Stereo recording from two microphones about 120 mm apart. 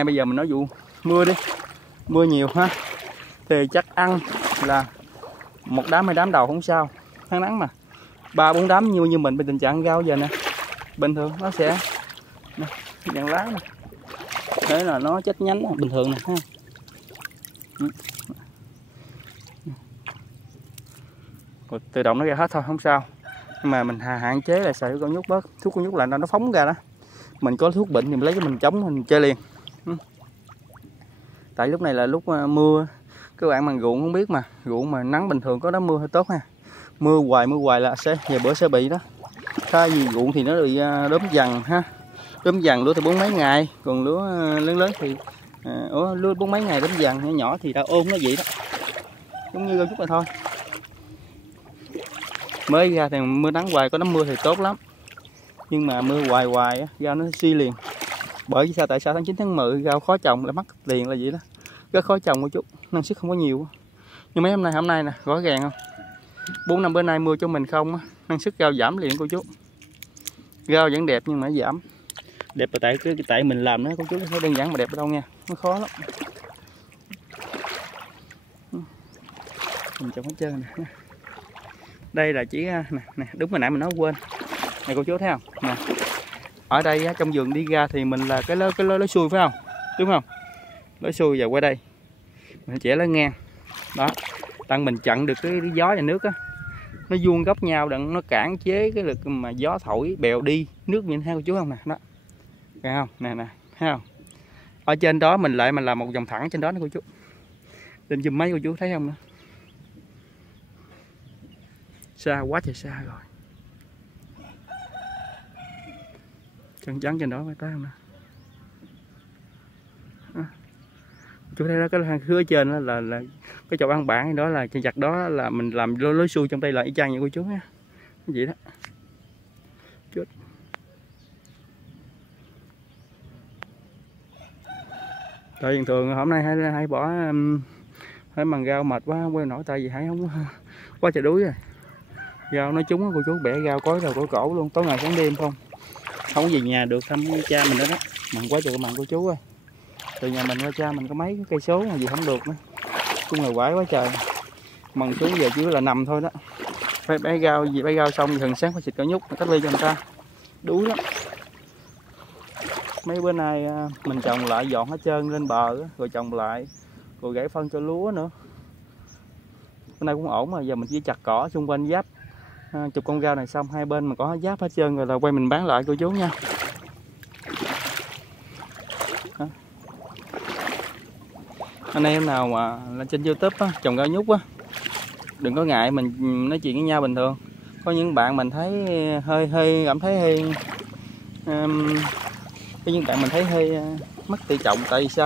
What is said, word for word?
Bây giờ mình nói vụ mưa đi, mưa nhiều ha thì chắc ăn là một đám hay đám đầu không sao, tháng nắng mà ba bốn đám như như mình bên tình trạng rau giờ nè, bình thường nó sẽ nè, dạng lá nè, thế là nó chết nhánh bình thường nè ha. Rồi tự động nó ra hết thôi không sao, nhưng mà mình hạn chế là xài con nhút bớt, thuốc con nhút là nó phóng ra đó, mình có thuốc bệnh thì mình lấy cái mình chống mình chơi liền. Tại lúc này là lúc mưa, các bạn bằng ruộng không biết mà, ruộng mà nắng bình thường có đó mưa hơi tốt ha, mưa hoài mưa hoài là sẽ vài bữa sẽ bị đó. Thay vì ruộng thì nó bị đốm dần ha, đốm dần lúa thì bốn mấy ngày, còn lúa lớn lớn thì à, lúa bốn mấy ngày đốm dần, nhỏ nhỏ thì đã ôm nó vậy đó, giống như chút là thôi. Mới ra thì mưa nắng hoài, có đám mưa thì tốt lắm, nhưng mà mưa hoài hoài á, rau nó suy liền. Bởi vì sao? Tại sao tháng chín tháng mười rau khó trồng là mắc tiền là vậy đó, rất khó trồng một chút, năng suất không có nhiều. Nhưng mấy hôm nay hôm nay nè, rõ ràng không, bốn năm bữa nay mưa cho mình không á, năng suất rau giảm liền cô chú. Rau vẫn đẹp nhưng mà giảm. Đẹp là tại cái tại mình làm nó cô chú, nó đơn giản mà đẹp ở đâu nha, nó khó lắm. Mình trồng hết trơn nè. Đây là chỉ nè, nè đúng hồi nãy mình nói quên này cô chú thấy không nè, ở đây trong vườn đi ra thì mình là cái lối cái lối lối xuôi phải không, đúng không, lối xuôi và qua đây mình chẻ lối ngang đó, tặng mình chặn được cái gió và nước á, nó vuông góc nhau đặng nó cản chế cái lực mà gió thổi bèo đi nước như thế cô chú không nè, đó thấy không nè nè thấy không, ở trên đó mình lại mình làm một vòng thẳng trên đó nè cô chú, lên chùm mấy cô chú thấy không nữa, xa quá trời xa rồi, chân trắng trên đó phải tới không nè, à. Chú thấy đó cái hàng khứa trên đó là là cái chậu ăn bản đó là chân chặt đó là mình làm lối, lối xuôi trong đây là y chang như cô chú nha, cái gì đó chết. Tại thường thường hôm nay hay hay bỏ hay bằng rau mệt quá quay nổi tay gì hay không quá trời đuối rồi, rau nó trúng cô chú, bẻ rau cối đầu cổ cổ luôn, tối ngày sáng đêm không không về nhà được thăm cha mình nữa đó, mặn quá trời mặn cô chú ơi, từ nhà mình qua cha mình có mấy cái cây số mà gì không được nữa, chung là quái quá trời, mặn xuống giờ chỉ là nằm thôi đó, phải bẻ rau gì bẻ rau xong thì thường sáng phải xịt cỏ nhút cách ly cho người ta, đuối lắm. Mấy bữa nay mình trồng lại dọn hết trơn lên bờ rồi trồng lại rồi gãy phân cho lúa nữa, bữa nay cũng ổn mà, giờ mình chỉ chặt cỏ xung quanh giáp à, chục con rau này xong hai bên mà có giáp hết trơn rồi là quay mình bán lại cô chú nha. Đó. Anh em nào mà là trên YouTube á, trồng rau nhút á, đừng có ngại, mình nói chuyện với nhau bình thường. Có những bạn mình thấy hơi hơi cảm thấy hơi um, có những bạn mình thấy hơi uh, mất tự trọng, tại vì sao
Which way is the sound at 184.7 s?
40° right (ahead or behind).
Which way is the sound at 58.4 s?
35° right (ahead or behind).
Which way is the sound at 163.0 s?
25° right (ahead or behind).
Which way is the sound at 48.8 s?
30° right (ahead or behind).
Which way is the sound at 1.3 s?
40° right (ahead or behind).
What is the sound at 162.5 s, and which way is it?
Boat, 40° right (ahead or behind).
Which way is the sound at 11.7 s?
40° right (ahead or behind).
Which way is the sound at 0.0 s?
15° right (ahead or behind).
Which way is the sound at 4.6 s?
20° right (ahead or behind).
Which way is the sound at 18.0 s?
45° right (ahead or behind).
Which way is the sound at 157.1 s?
Centre (ahead or behind).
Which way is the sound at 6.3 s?
25° right (ahead or behind).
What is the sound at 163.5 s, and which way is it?
Speech, 40° right (ahead or behind).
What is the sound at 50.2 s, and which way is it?
Speech, 20° right (ahead or behind).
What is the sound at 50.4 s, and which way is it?
Trickle, 45° right (ahead or behind).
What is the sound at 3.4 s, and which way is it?
Speech, 25° right (ahead or behind).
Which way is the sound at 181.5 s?
10° right (ahead or behind).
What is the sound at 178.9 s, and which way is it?
Boat, 45° right (ahead or behind).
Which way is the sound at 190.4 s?
5° right (ahead or behind).